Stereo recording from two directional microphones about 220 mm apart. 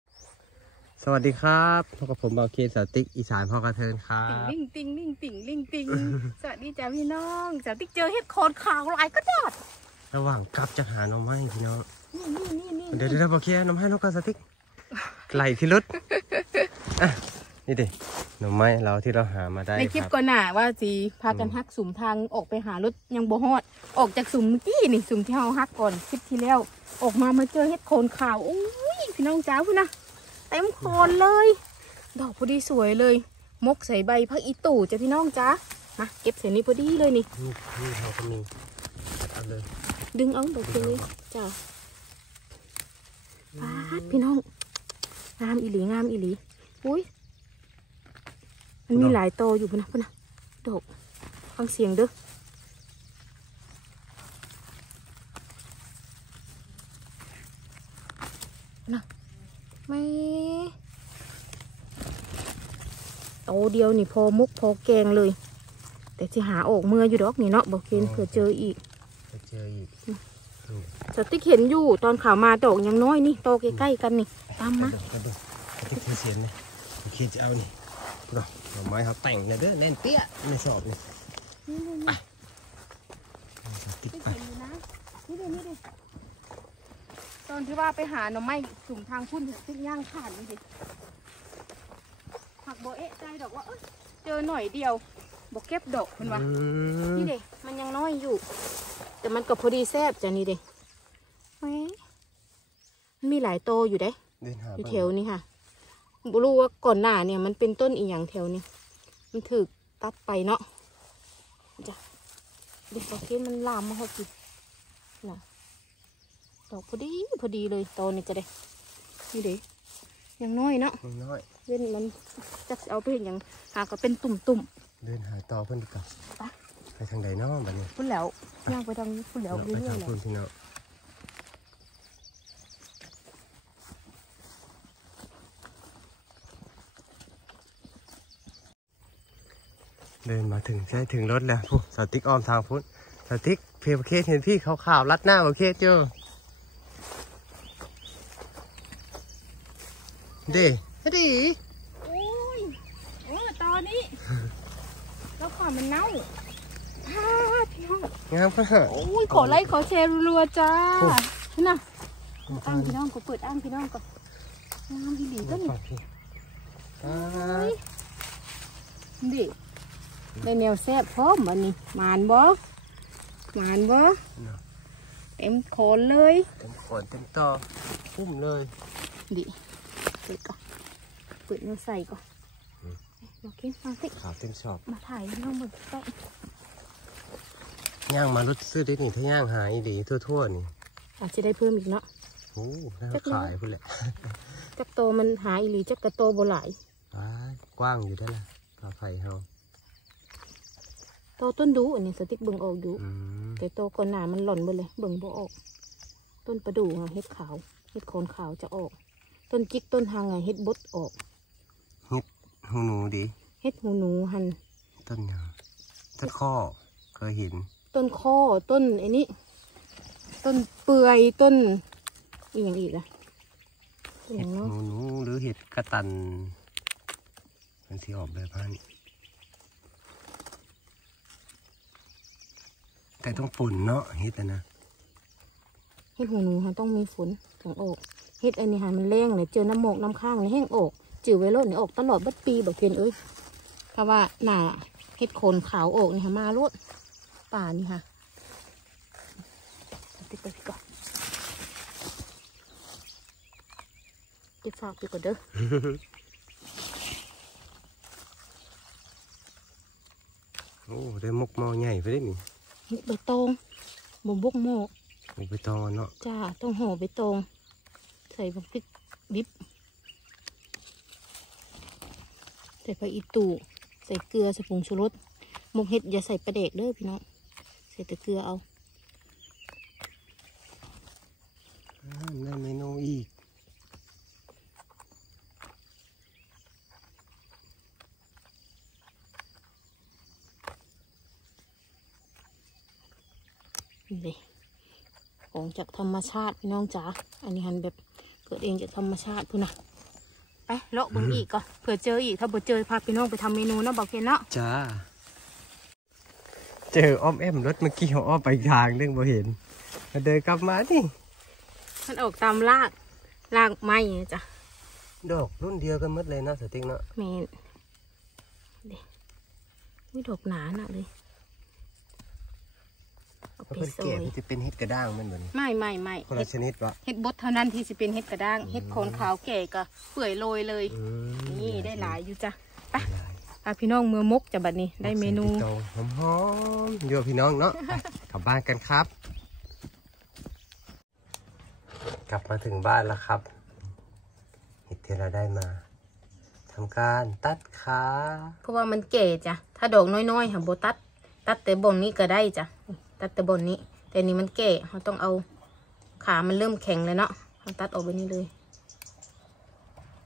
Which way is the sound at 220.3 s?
15° right (ahead or behind).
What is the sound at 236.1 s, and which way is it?
Speech, 20° right (ahead or behind).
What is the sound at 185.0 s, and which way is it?
Speech, 5° right (ahead or behind).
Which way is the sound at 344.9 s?
10° left (ahead or behind).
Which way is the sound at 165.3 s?
15° left (ahead or behind).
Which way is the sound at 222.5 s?
20° right (ahead or behind).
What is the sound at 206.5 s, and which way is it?
Speech, 20° right (ahead or behind).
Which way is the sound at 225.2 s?
5° left (ahead or behind).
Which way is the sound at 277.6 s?
5° left (ahead or behind).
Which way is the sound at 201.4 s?
20° right (ahead or behind).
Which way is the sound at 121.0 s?
15° left (ahead or behind).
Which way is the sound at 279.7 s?
5° left (ahead or behind).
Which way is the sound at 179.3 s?
65° right (ahead or behind).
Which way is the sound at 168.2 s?
5° left (ahead or behind).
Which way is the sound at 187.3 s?
Centre (ahead or behind).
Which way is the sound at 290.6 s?
5° left (ahead or behind).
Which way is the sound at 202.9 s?
5° left (ahead or behind).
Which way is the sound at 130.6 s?
Centre (ahead or behind).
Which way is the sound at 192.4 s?
40° left (ahead or behind).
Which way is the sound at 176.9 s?
15° left (ahead or behind).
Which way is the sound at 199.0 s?
15° left (ahead or behind).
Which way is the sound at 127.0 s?
15° left (ahead or behind).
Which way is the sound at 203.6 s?
20° right (ahead or behind).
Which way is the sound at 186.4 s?
15° right (ahead or behind).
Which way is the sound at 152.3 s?
50° left (ahead or behind).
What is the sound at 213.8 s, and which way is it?
Speech, 20° right (ahead or behind).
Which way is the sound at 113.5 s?
15° left (ahead or behind).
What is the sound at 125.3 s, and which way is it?
Speech, 20° left (ahead or behind).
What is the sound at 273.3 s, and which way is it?
Speech, 30° left (ahead or behind).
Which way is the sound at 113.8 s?
Centre (ahead or behind).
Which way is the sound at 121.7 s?
30° left (ahead or behind).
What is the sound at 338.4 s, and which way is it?
Speech, 10° left (ahead or behind).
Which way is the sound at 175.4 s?
35° right (ahead or behind).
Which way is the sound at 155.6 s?
45° left (ahead or behind).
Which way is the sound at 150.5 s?
15° left (ahead or behind).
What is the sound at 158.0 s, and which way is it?
Speech, 15° left (ahead or behind).